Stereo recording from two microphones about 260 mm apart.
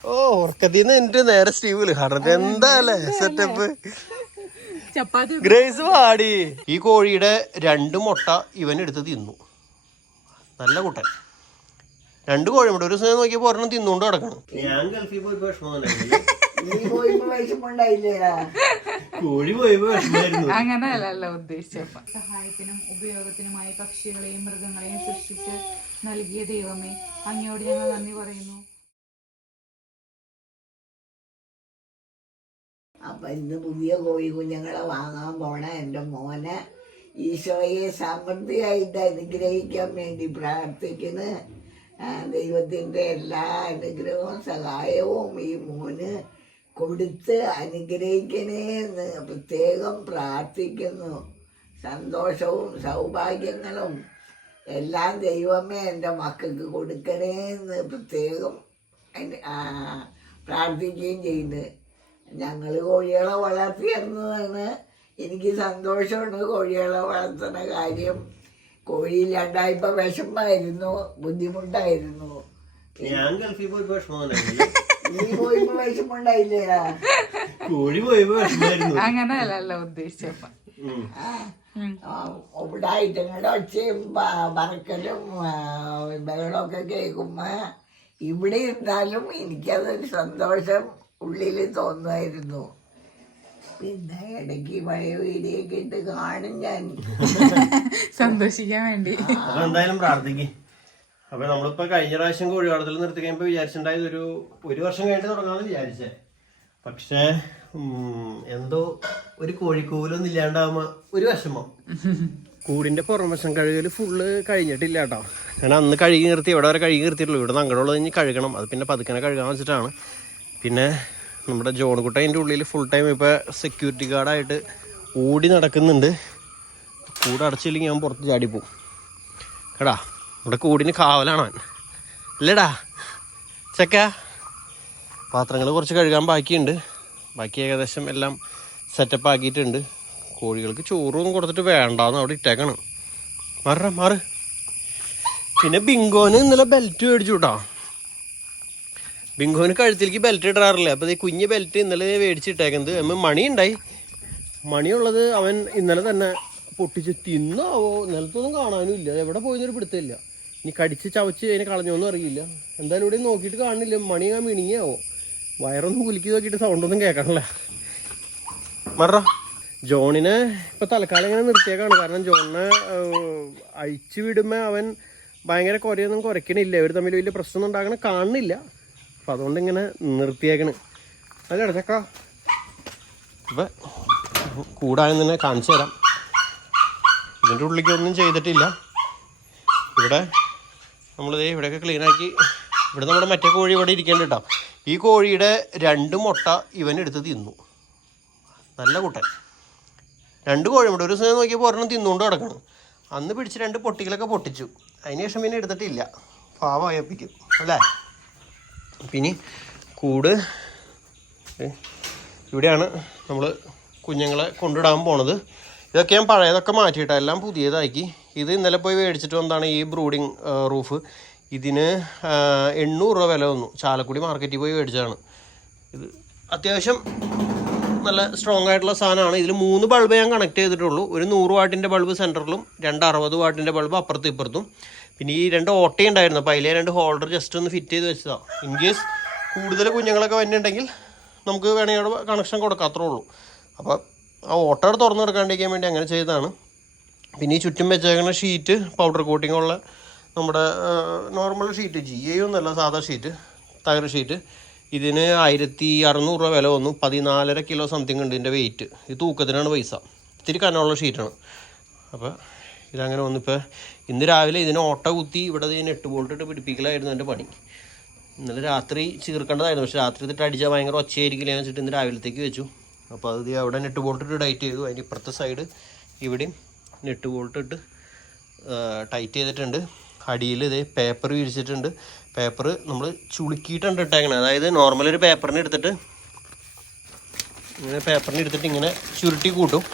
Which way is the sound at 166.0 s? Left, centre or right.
Centre.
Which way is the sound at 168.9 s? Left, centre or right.
Centre.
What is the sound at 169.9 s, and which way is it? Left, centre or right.
Speech, centre.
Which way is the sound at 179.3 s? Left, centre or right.
Centre.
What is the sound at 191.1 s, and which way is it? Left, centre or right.
Speech, centre.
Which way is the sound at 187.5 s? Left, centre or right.
Centre.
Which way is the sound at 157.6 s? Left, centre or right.
Right.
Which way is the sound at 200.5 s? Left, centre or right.
Centre.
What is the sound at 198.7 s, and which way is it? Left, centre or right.
Speech, centre.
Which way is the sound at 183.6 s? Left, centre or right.
Centre.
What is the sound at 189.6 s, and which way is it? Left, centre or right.
Dog, centre.